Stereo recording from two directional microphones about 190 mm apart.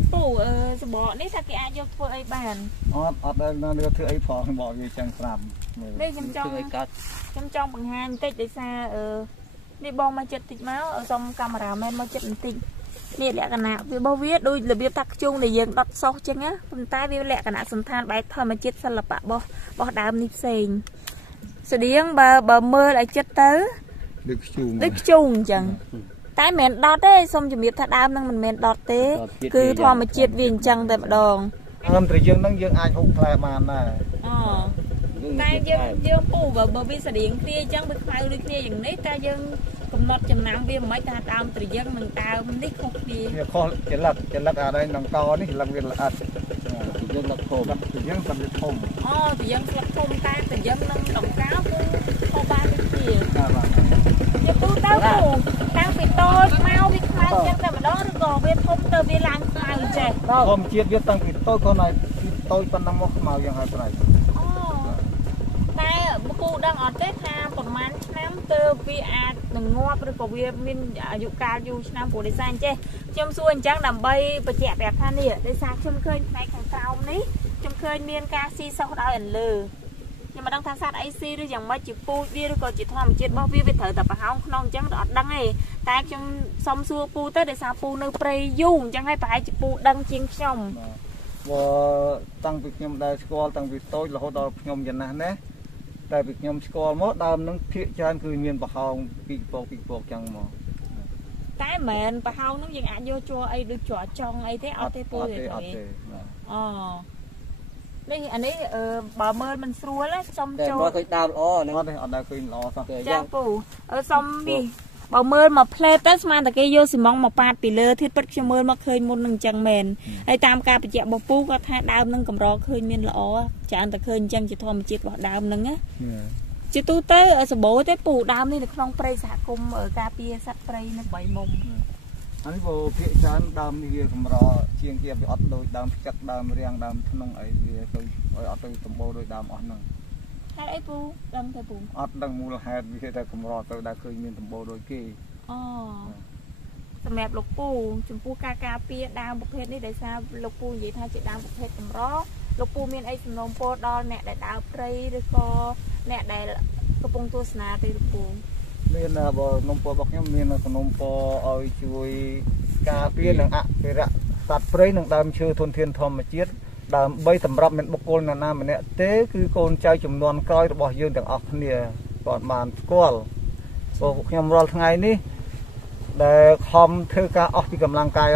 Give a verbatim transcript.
ปูเออสบอนี่ถ้าแกอายุตัวไอ้บ้านออดออดได้เนื้อถือไอ้พอเขาบอกอยู่จังสามได้จำจองจำจองบางงานติดได้ซาเออนี่บองมาจัดติดม้าเออซองกำราแมนมาจัดติดนี่แหละกันนะวิบวิดูหรือวิบตักจุงในยังตัดซอกจังáคนใต้วิบแหละกันนะสมทานใบทอมาจัดสลับปะบ่บ่ดามนิเซนสุดเดียงบะบะเมื่อไรจัดเต๋อดึกจุงดึกจุงจังใต้เหม็นดอดได้สมจะมีทัดดามนั่งมันเหม็นดอดเต้คือทอมาจัดวิ่งจังแต่ดองเริ่มแต่ยังนั่งยังอายหกแผลมาน่ะอ๋อแต่ยังยังปูแบบบะวิสเดียงเคลียจังไปคลายด้วยเคลียอย่างนี้แต่ยังกำหนดจำนำเบี้ยไม่ตาตามแต่ยังมันตามันได้ครบดีเนี่ยข้อจะหลักจะหลักอะไรน้องตอนี่หลักเวลาอัดแต่ยังหลักโคมแต่ยังสำเร็จคมอ๋อแต่ยังหลักคมตาแต่ยังน้องดอกก้าวปูพอบ้านไปเกี่ยจะปูเต้าปูตั้งไปโตเมาไปคลายยังแต่มาล้อก่อเบี้ยคมเตอร์เบี้ยล้างคลายเจ๊คมเจี๊ยบเบี้ยตั้งไปโตคนไหนโตเป็นน้ำมกเมายังหายไปอ๋อแต่ปูดังอดเต้ทาประมาณน้ำเตอร์วีอาร์หนึ่งงอบหรือกับวีมินอยู่การอยู่น้ำปูได้สร้างเจ๊จำส่วนจังดำใบประแจแบบท่านนี่ได้สร้างจำเคยในของเรานี้จำเคยเมียนกาซีสองดาวเอ็นเลยยังมาดังทางศาสตร์ไอซีหรืออย่างว่าจีปูวีหรือกับจีทอมจีบ่วีไปเถอะแต่ปะเขาน้องจังอดดังไงแต่จำซ้อมซัวปูเตอร์ได้สร้างปูเนื้อเปรย์ยุ่งจังให้ไปจีปูดังจริงช่องว่าตั้งปิดยมได้สกอลตั้งปิดโต๊ะเราเขาดอกยมยันนะเนี่ยแต่ปิดยมสกอลมดดำนั่งเพี้ยจานคือเมียนปะเขาปีโปปีโปจังมั้งแต่เหมือนปะเขานั่งยังอ่ะโยชัวไอ้ดูจ่อจองไอ้เท่เอาเท่ปูเลยอ๋อนี่อันนี้เออบะเมินมันซัวแล้วซอมโจแต่ว่าเคยดาวอ๋อเนี่ยว่าได้เคยรอสักจ้าปูเออซอมบีบะเมินมาเพลย์เตสมาแต่ก็โยสิมองมาปาดปีเลยที่ปัจจุบันมาเคยมุนหนึ่งจังแมนไอ้ตามการไปเจาะบปูก็ท่าดาวนึงกับรอเคยมีละอ๋อจานแต่เคยจังจะทอมจิตว่าดาวนึงáจิตตู้เตอสบู่เตปูดาวนี่ในคลองเปรย์สะกุมเออกาเปียสัตเปรย์ในใบมุมอันนี้โบเพียจานดาวนี่เรียกกับรอเชียงเกียบไปอัดโดยดาวจักดาวเรียงดาวทนงไอ้เรียกโดยอัดโดยตมโบโดยดาวอัดนึงให้ไอ้ปูดังแต่ปูอัดดังมูลหะวิเศษแต่กับรอตัวได้เคยมีตมโบโดยกี่อ๋อสำหรับลูกปูชมพูกากาเปียดาวประเภทนี้ได้ทราบลูกปูยี่ท่าจะดาวประเภทกำร้อลูกปูมีไอ้สมองโปดอนเนี่ยได้ดาวเปรย์หรือก็เนี่ยได้กระปงตัวสนาตีลูกปูมีนะบ่นมโปบอกยังมีนะนมโปเอาช่วยกาเปียหนังอะเประตัดเปรย์หนังดาวเชื่อทนเทียนทอมมาเจี๊ยดดาวใบสำหรับเป็นบุคคลนานามันเนี่ยเต้คือคนใจจำนวนก้อยบ่ยืนแต่ออกเนี่ยก่อนมานสกอลบอกยังรอทั้งไงนี่แต่คอมเธอการออกที่กำลังกาย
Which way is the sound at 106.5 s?
35° right (ahead or behind).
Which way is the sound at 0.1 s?
55° right (ahead or behind).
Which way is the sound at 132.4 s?
20° left (ahead or behind).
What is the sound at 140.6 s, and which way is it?
Speech, 25° right (ahead or behind).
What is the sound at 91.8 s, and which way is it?
Speech, 25° left (ahead or behind).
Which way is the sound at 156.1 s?
15° right (ahead or behind).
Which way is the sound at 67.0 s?
30° right (ahead or behind).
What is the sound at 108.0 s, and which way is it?
Speech, 20° right (ahead or behind).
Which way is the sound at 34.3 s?
45° right (ahead or behind).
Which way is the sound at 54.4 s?
10° right (ahead or behind).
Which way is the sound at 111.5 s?
15° right (ahead or behind).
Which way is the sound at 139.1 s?
5° left (ahead or behind).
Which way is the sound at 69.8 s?
10° right (ahead or behind).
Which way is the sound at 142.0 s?
10° left (ahead or behind).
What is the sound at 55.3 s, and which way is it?
Speech, 25° right (ahead or behind).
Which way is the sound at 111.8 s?
20° left (ahead or behind).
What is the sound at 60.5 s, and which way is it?
Speech, 30° left (ahead or behind).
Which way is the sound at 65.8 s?
30° right (ahead or behind).